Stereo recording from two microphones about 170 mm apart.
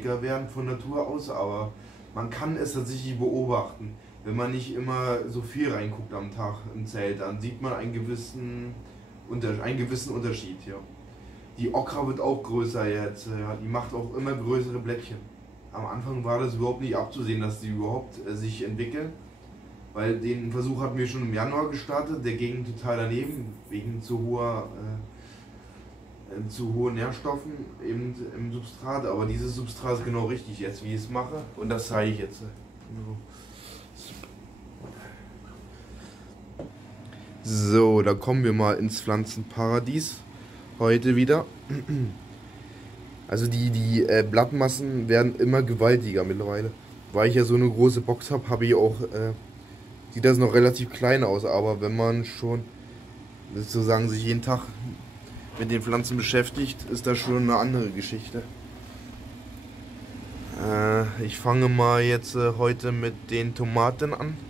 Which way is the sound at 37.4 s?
Centre (ahead or behind).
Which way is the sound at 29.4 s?
5° right (ahead or behind).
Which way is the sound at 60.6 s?
15° right (ahead or behind).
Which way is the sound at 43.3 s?
5° right (ahead or behind).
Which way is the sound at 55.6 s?
10° right (ahead or behind).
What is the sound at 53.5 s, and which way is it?
A man's voice, 20° right (ahead or behind).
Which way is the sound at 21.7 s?
5° right (ahead or behind).